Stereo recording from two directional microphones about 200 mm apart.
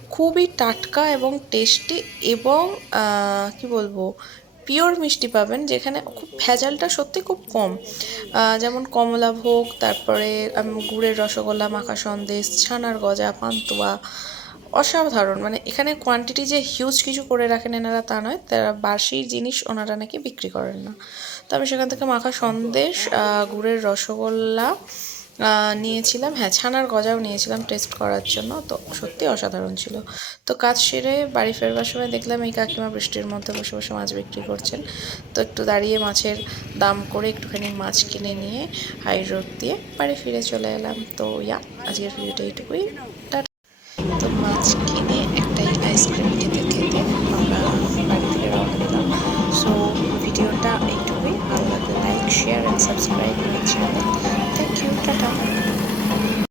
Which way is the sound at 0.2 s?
20° right (ahead or behind).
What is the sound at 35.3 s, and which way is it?
Speech, 20° right (ahead or behind).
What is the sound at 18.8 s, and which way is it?
Speech, 20° right (ahead or behind).